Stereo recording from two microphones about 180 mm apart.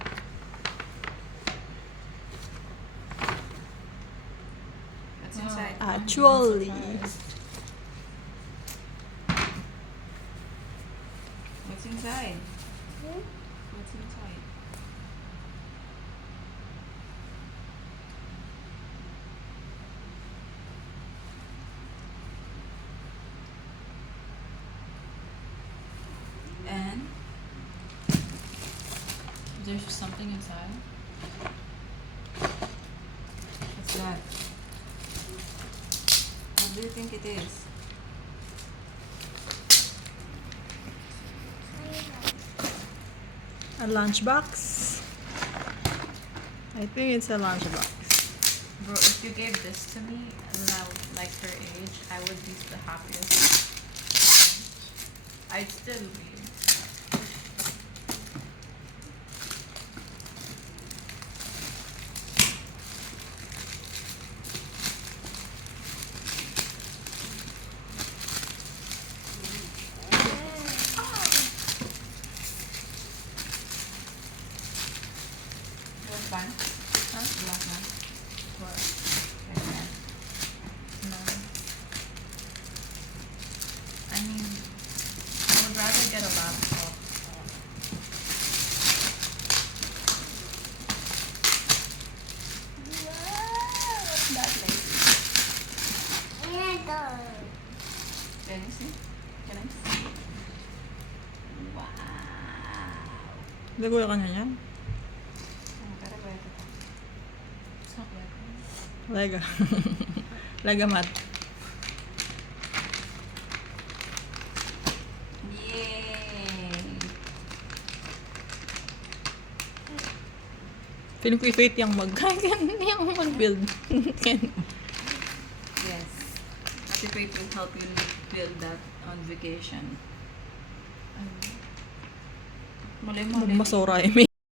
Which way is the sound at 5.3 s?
25° left (ahead or behind).